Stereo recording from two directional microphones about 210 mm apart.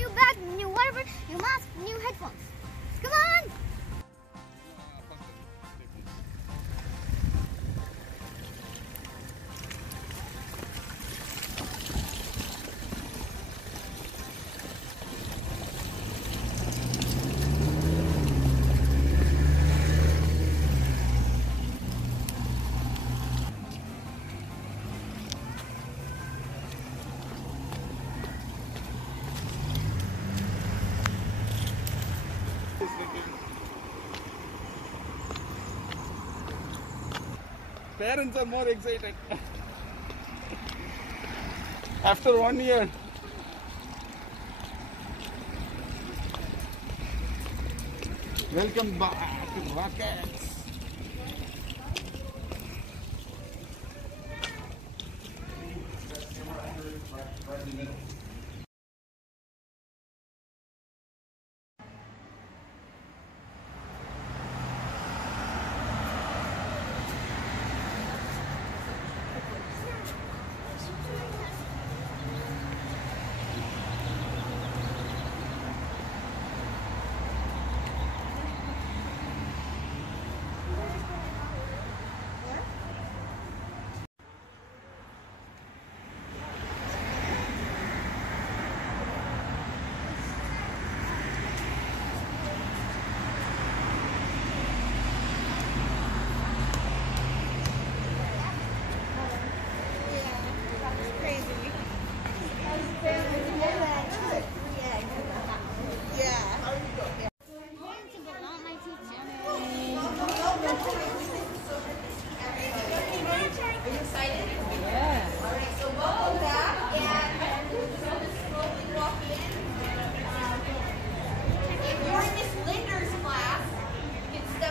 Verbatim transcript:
New bag, new whatever, new mask, new headphones. Come on! Parents are more excited after one year. Welcome back to Rockets.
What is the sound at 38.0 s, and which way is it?
Speech, 45° right (ahead or behind).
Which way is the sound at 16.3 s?
35° left (ahead or behind).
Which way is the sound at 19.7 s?
50° right (ahead or behind).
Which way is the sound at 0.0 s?
5° left (ahead or behind).